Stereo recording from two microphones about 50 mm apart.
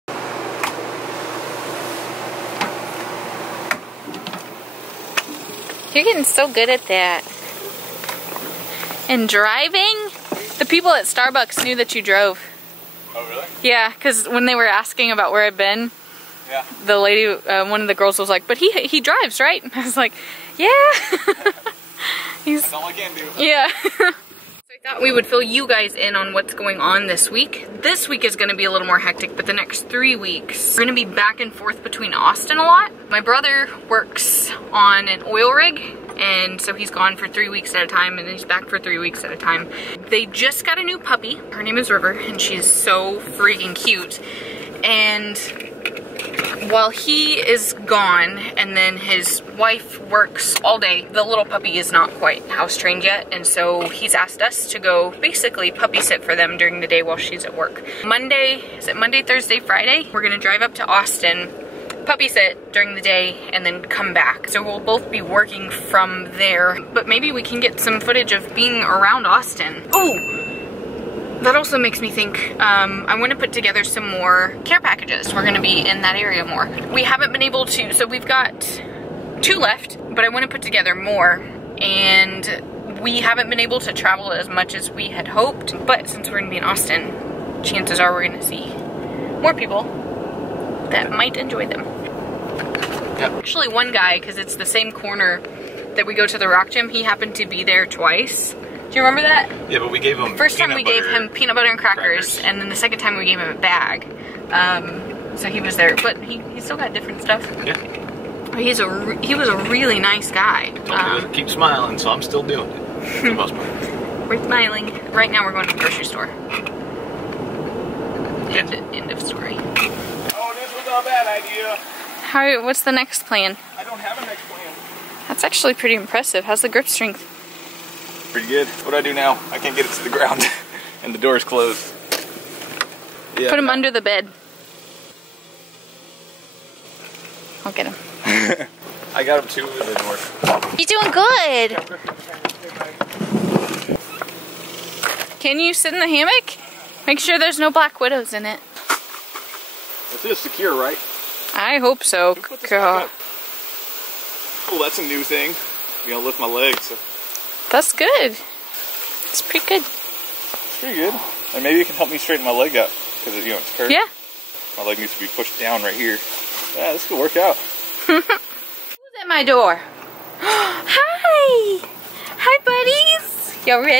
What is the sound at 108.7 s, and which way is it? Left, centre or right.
Speech, left.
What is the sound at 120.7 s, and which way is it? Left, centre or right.
Speech, centre.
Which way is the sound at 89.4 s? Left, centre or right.
Centre.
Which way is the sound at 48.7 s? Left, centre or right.
Left.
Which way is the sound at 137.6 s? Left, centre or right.
Centre.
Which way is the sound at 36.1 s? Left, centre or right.
Centre.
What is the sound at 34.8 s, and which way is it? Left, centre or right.
Speech, left.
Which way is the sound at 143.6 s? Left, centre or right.
Centre.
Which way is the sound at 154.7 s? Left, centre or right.
Centre.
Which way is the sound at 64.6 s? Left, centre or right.
Left.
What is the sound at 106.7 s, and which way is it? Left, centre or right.
A man's voice, left.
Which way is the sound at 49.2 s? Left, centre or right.
Centre.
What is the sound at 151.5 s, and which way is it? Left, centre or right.
Speech, centre.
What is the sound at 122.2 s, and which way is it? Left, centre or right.
Speech, centre.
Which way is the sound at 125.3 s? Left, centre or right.
Centre.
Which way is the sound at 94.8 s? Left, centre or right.
Left.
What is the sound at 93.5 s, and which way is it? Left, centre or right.
A woman's voice, left.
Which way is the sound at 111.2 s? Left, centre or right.
Right.